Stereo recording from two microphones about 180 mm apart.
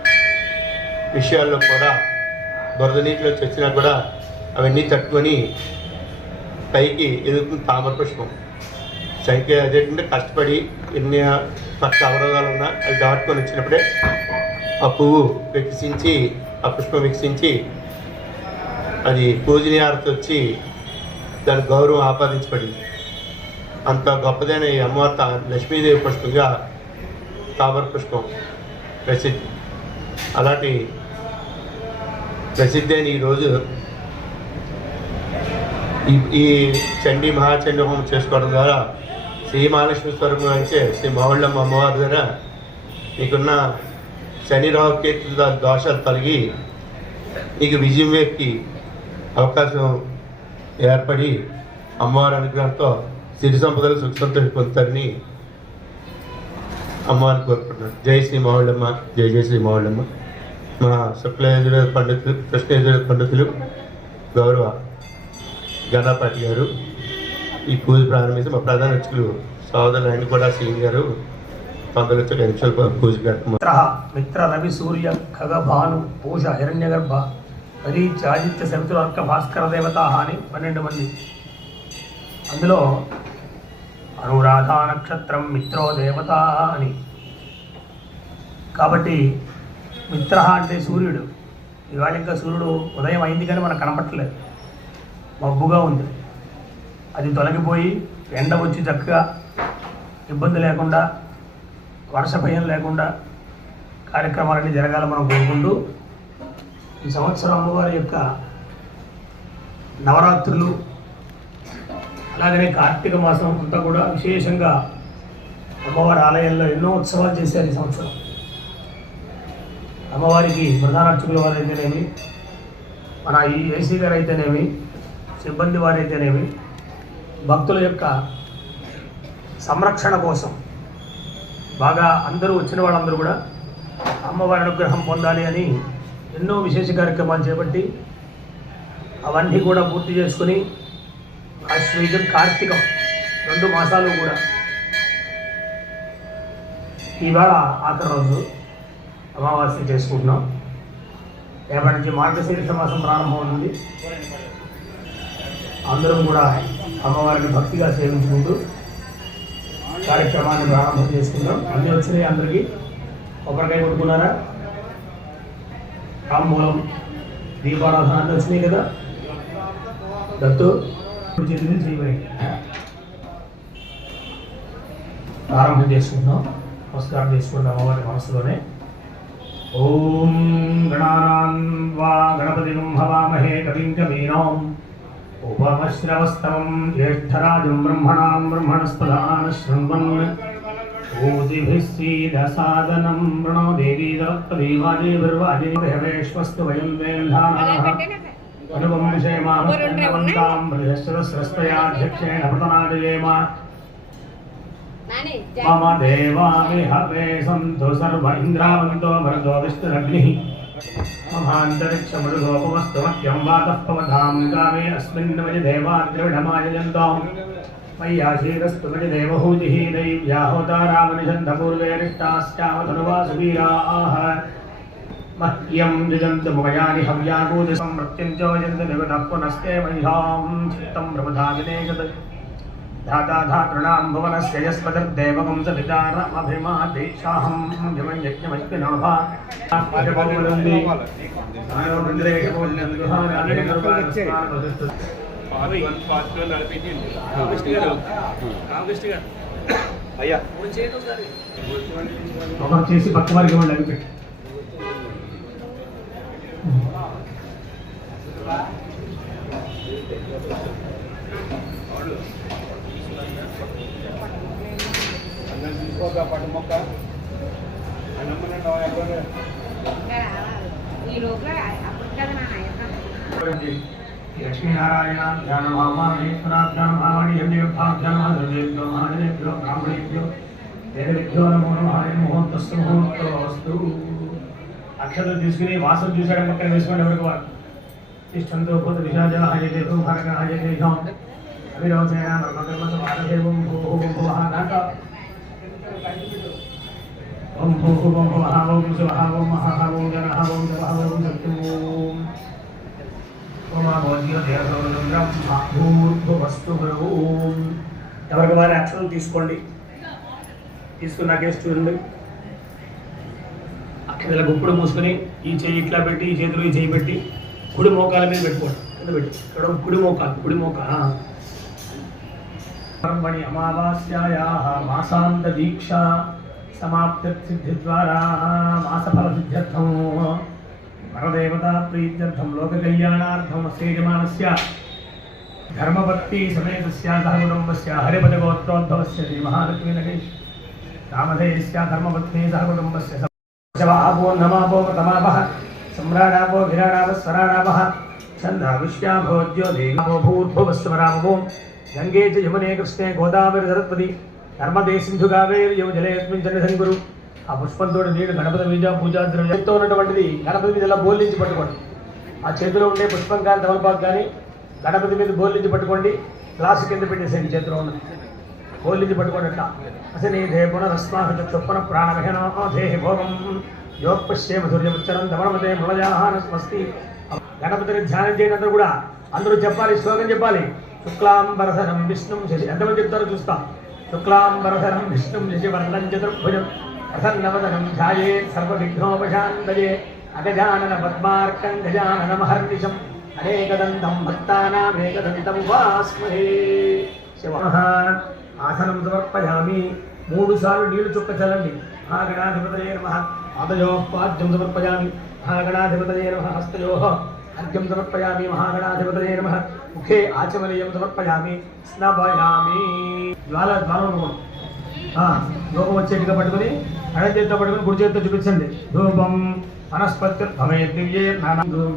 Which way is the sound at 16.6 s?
25° right (ahead or behind).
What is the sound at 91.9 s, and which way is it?
Speech, centre (ahead or behind).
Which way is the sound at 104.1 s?
Centre (ahead or behind).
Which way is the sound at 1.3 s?
25° right (ahead or behind).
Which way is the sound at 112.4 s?
50° left (ahead or behind).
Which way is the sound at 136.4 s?
Centre (ahead or behind).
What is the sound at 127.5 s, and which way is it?
A man's voice, 25° left (ahead or behind).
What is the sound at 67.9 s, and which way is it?
A man's voice, 20° right (ahead or behind).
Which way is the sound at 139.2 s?
10° right (ahead or behind).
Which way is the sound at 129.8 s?
20° left (ahead or behind).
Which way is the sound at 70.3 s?
25° right (ahead or behind).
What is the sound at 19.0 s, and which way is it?
Speech, 20° right (ahead or behind).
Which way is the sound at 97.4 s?
Centre (ahead or behind).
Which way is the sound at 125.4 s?
20° left (ahead or behind).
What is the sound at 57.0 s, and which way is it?
A man's voice, 25° right (ahead or behind).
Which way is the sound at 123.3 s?
25° left (ahead or behind).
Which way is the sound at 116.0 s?
45° left (ahead or behind).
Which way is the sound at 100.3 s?
Centre (ahead or behind).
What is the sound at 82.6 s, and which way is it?
Speech, centre (ahead or behind).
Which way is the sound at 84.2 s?
Centre (ahead or behind).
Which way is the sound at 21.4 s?
20° right (ahead or behind).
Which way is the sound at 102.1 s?
Centre (ahead or behind).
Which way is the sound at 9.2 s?
25° right (ahead or behind).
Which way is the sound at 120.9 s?
35° left (ahead or behind).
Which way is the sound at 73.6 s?
Centre (ahead or behind).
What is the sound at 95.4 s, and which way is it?
A man's voice, centre (ahead or behind).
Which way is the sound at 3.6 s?
25° right (ahead or behind).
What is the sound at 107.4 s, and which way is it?
Speech, 40° left (ahead or behind).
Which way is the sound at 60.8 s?
25° right (ahead or behind).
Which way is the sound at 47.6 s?
25° right (ahead or behind).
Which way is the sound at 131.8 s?
10° left (ahead or behind).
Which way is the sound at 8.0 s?
25° right (ahead or behind).